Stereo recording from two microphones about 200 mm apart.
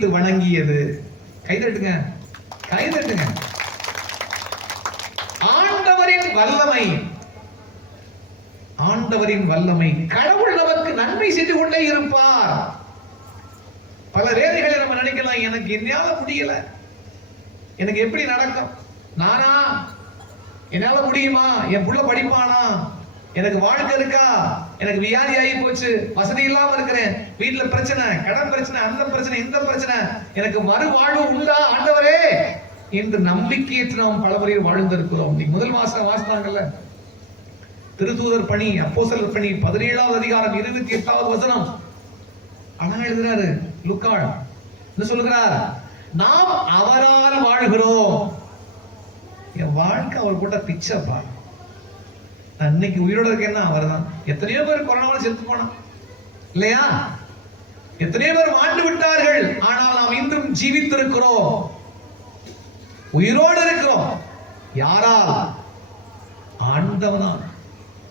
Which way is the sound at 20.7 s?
60° right (ahead or behind).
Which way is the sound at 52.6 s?
55° right (ahead or behind).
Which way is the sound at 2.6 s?
5° left (ahead or behind).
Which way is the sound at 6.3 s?
60° right (ahead or behind).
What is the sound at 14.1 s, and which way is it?
A woman's voice, 60° right (ahead or behind).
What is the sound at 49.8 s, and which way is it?
A man's voice, 60° right (ahead or behind).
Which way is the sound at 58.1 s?
60° right (ahead or behind).